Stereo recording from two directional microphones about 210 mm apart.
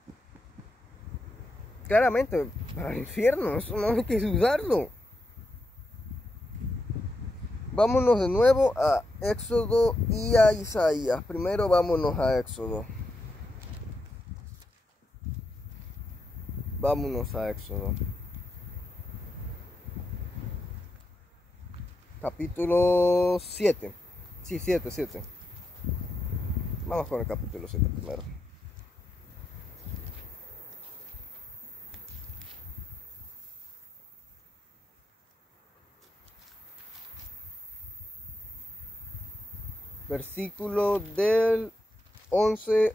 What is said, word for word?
Claramente, para el infierno, eso no hay que dudarlo. Vámonos de nuevo a Éxodo y a Isaías. Primero vámonos a Éxodo. Vámonos a Éxodo. Capítulo siete. Sí, siete, siete. Vamos con el capítulo siete primero. Versículo del once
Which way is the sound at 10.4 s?
15° left (ahead or behind).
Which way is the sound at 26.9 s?
5° left (ahead or behind).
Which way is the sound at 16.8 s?
Centre (ahead or behind).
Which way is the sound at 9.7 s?
30° left (ahead or behind).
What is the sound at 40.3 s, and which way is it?
Speech, 5° left (ahead or behind).